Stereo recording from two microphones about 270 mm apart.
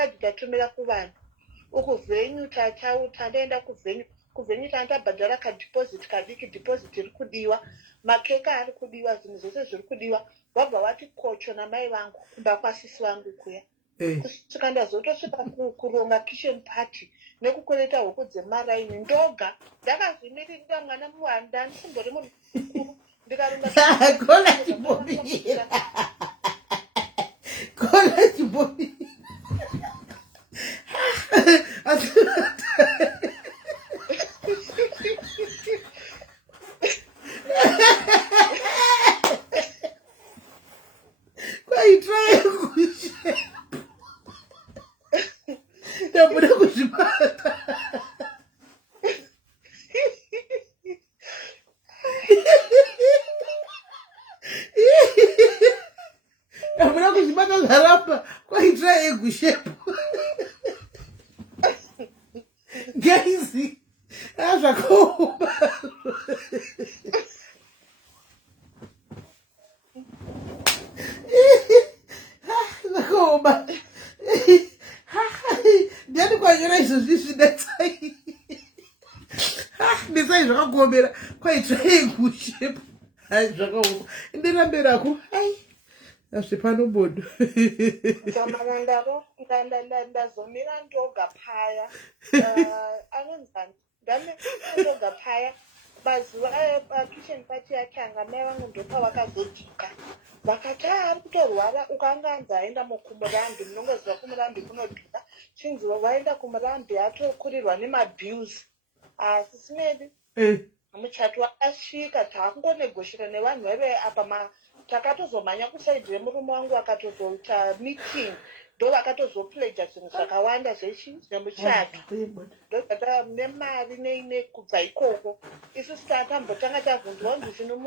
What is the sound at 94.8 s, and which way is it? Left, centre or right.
A woman's voice, right.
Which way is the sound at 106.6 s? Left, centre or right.
Right.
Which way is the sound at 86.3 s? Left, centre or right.
Centre.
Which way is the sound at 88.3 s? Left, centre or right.
Right.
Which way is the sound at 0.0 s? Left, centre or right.
Right.